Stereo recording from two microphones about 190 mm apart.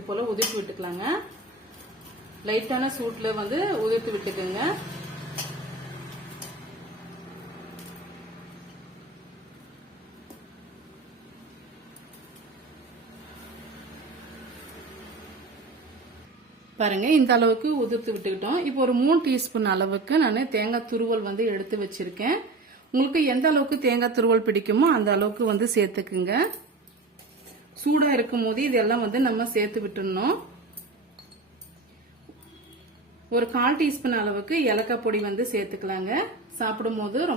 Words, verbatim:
போல உதிர்த்து விட்டுக்கலாங்க. லைட்டான சூட்ல வந்து உதிர்த்து விட்டுக்குங்க. பாருங்க, இந்த அளவுக்கு உதிர்த்து விட்டுக்கிட்டோம். இப்போ ஒரு மூணு டீஸ்பூன் அளவுக்கு நான் தேங்காய் துருவல் வந்து எடுத்து வச்சிருக்கேன். உங்களுக்கு எந்த அளவுக்கு தேங்காய் துருவல் பிடிக்குமோ அந்த அளவுக்கு வந்து சேர்த்துக்குங்க. சூடா இருக்கும் போது இதெல்லாம் வந்து நம்ம சேர்த்து விட்டுடணும். ஒரு கால் டீஸ்பூன் அளவுக்கு ஏலக்காய் பொடி வந்து சேர்த்துக்கலாங்க. சாப்பிடும் போது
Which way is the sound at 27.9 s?
50° right (ahead or behind).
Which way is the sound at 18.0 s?
40° right (ahead or behind).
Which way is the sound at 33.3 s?
50° right (ahead or behind).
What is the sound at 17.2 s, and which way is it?
A woman's voice, 60° right (ahead or behind).